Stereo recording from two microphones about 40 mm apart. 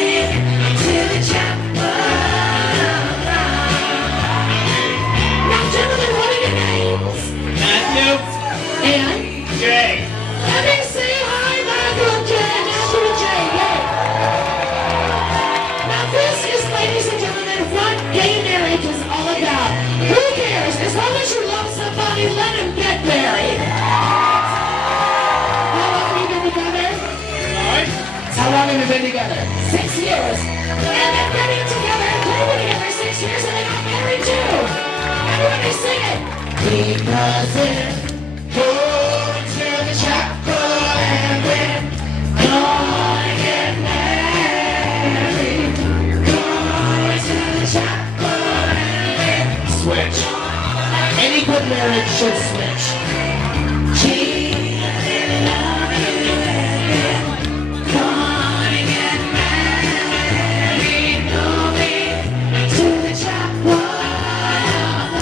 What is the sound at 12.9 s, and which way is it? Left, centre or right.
Music, centre.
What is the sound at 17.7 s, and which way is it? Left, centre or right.
Music, centre.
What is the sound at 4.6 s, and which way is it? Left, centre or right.
Music, centre.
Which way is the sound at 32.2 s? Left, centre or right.
Centre.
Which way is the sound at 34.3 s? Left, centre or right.
Centre.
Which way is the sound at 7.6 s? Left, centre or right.
Centre.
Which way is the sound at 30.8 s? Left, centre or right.
Centre.